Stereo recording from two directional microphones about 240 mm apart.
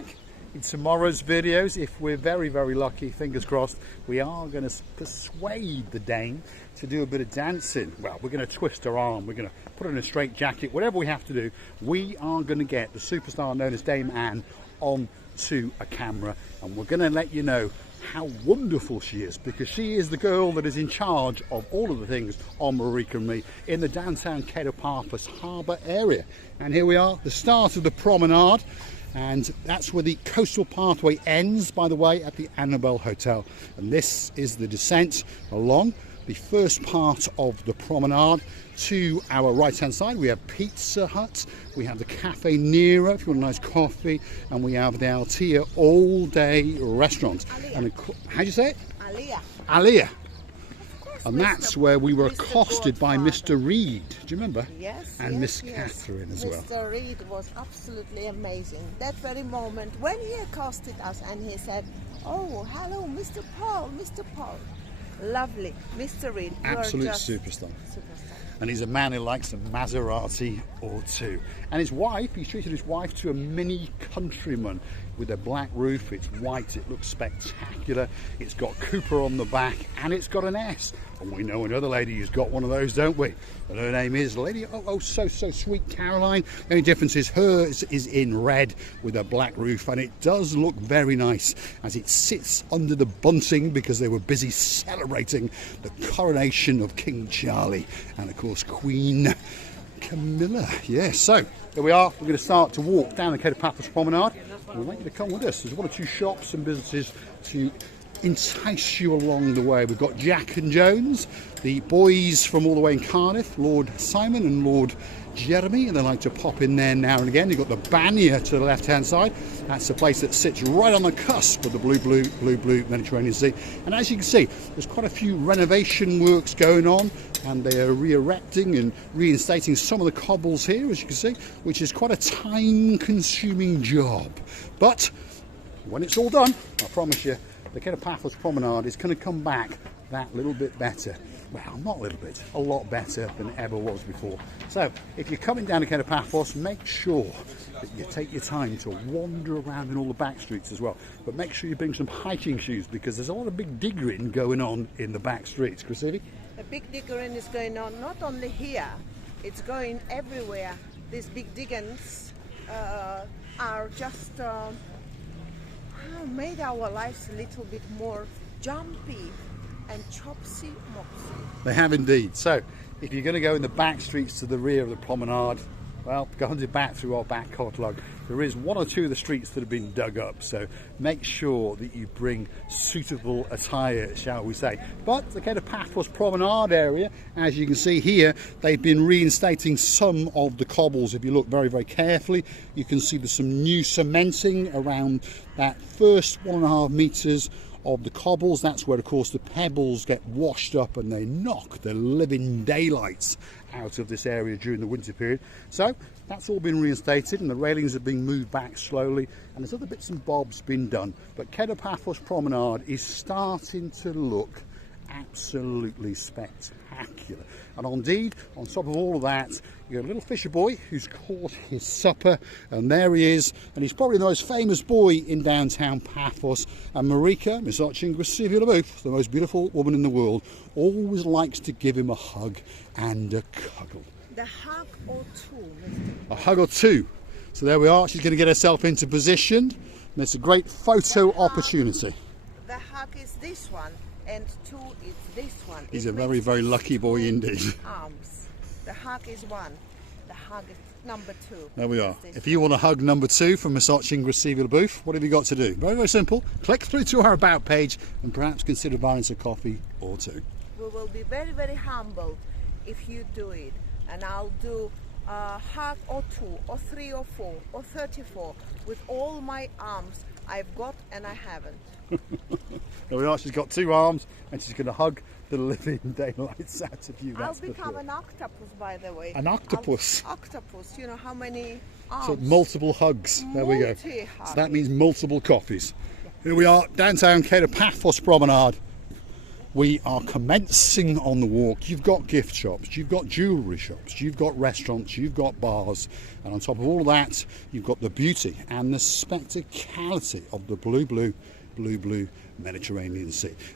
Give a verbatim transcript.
In tomorrow's videos, if we're very, very lucky, fingers crossed, we are going to persuade the Dane to do a bit of dancing. Well, we're going to twist her arm, we're going to put her in a straight jacket, whatever we have to do, we are going to get the superstar known as Dame Anne onto a camera, and we're going to let you know how wonderful she is, because she is the girl that is in charge of all of the things on Marika and Me in the downtown Ketapapas Harbour area. And here we are, the start of the promenade, and that's where the coastal pathway ends, by the way, at the Annabelle Hotel. And this is the descent along the first part of the promenade. To our right hand side we have Pizza Hut, we have the Cafe Nero if you want a nice coffee, and we have the Altea all day restaurant. Aliyah. And how do you say it? Aliyah. Aliyah. And that's where we were accosted by Mister Reed. Do you remember? Yes. And yes, Miss yes. Catherine as well. Mister Reed was absolutely amazing. That very moment when he accosted us and he said, "Oh, hello, Mister Paul, Mister Paul." Lovely, Mister Reed. Absolute superstar. superstar. And he's a man who likes a Maserati or two. And his wife, he's treated his wife to a Mini Countryman with a black roof. It's white, it looks spectacular. It's got Cooper on the back and it's got an S. And we know another lady who's got one of those, don't we? And her name is Lady, oh, oh so, so sweet, Caroline. The only difference is hers is in red with a black roof, and it does look very nice as it sits under the bunting because they were busy celebrating the coronation of King Charlie and, of course, Queen Camilla. Yes, so here we are. We're going to start to walk down the Ketapapas Promenade. We'd like you to come with us. There's one or two shops and businesses to entice you along the way. We've got Jack and Jones, the boys from all the way in Cardiff, Lord Simon and Lord Jeremy, and they like to pop in there now and again. You've got the Banya to the left hand side. That's the place that sits right on the cusp of the blue blue blue blue Mediterranean Sea. And as you can see, there's quite a few renovation works going on, and they are re-erecting and reinstating some of the cobbles here, as you can see, which is quite a time consuming job. But when it's all done, I promise you, the Ketapapas Promenade is going to come back that little bit better. Well, not a little bit, a lot better than it ever was before. So, if you're coming down to Ketapapas, make sure that you take your time to wander around in all the back streets as well. But make sure you bring some hiking shoes, because there's a lot of big diggering going on in the back streets. Chrissy? The big diggering is going on not only here, it's going everywhere. These big diggings uh, are just... Uh, Made our lives a little bit more jumpy and chopsy-mopsy. They have indeed. So if you're going to go in the back streets to the rear of the promenade, well, go on back through our back catalogue. There is one or two of the streets that have been dug up, so make sure that you bring suitable attire, shall we say. But the Gate of Paphos promenade area, as you can see here, they've been reinstating some of the cobbles. If you look very, very carefully, you can see there's some new cementing around that first one and a half metres of the cobbles. That's where, of course, the pebbles get washed up and they knock the living daylights out of this area during the winter period. So that's all been reinstated and the railings are being moved back slowly, and there's other bits and bobs been done. But Gate of Paphos promenade is starting to look absolutely spectacular. And indeed, on top of all of that, you got a little fisher boy who's caught his supper, and there he is, and he's probably the most famous boy in downtown Paphos. And Marika Misochin-Grasivilabouf, the most beautiful woman in the world, always likes to give him a hug and a cuddle. The hug or two, Mister A hug or two. So there we are, she's going to get herself into position, and it's a great photo the opportunity. Hug, the hug is this one, and two is this one. He's it a very, very lucky boy indeed. Arms. The hug is one. The hug is number two. There we are. If you want to hug number two from Misochin-Grasivilabouf, what have you got to do? Very, very simple. Click through to our About page and perhaps consider buying us a coffee or two. We will be very, very humble if you do it. And I'll do a hug or two, or three or four, or thirty-four with all my arms I've got and I haven't. There we are, she's got two arms and she's going to hug the living daylights out of you. I'll become an octopus, by the way. An octopus? I'll, octopus, you know how many arms? So multiple hugs, there Multi we go. Hugs. So that means multiple coffees. Here we are, downtown Gate of Paphos promenade. We are commencing on the walk. You've got gift shops, you've got jewellery shops, you've got restaurants, you've got bars, and on top of all of that, you've got the beauty and the spectacality of the blue, blue, blue, blue Mediterranean Sea.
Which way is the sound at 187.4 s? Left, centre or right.
Right.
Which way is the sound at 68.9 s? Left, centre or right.
Centre.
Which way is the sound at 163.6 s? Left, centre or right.
Centre.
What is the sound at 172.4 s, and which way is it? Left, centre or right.
Speech, centre.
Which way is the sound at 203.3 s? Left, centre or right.
Centre.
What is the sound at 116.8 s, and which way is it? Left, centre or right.
A man's voice, right.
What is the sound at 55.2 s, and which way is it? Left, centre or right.
Speech, right.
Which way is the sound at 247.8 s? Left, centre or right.
Centre.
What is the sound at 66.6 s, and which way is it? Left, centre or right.
Speech, right.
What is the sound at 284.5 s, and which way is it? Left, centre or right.
Speech, right.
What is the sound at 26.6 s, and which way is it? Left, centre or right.
Speech, right.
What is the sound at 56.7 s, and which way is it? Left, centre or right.
Speech, centre.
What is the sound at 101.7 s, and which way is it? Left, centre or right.
Speech, centre.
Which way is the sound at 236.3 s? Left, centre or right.
Right.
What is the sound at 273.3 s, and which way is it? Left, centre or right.
Speech, centre.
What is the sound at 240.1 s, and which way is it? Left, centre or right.
Speech, right.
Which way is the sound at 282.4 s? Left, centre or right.
Right.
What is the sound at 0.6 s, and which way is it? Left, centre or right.
Speech, centre.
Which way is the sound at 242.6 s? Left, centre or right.
Centre.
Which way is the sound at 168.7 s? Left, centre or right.
Centre.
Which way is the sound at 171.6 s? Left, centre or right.
Right.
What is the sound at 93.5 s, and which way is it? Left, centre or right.
Speech, right.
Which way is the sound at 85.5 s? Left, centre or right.
Right.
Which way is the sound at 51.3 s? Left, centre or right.
Right.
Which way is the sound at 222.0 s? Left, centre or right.
Right.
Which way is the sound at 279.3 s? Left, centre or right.
Right.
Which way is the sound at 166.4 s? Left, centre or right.
Centre.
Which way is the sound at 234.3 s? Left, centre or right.
Right.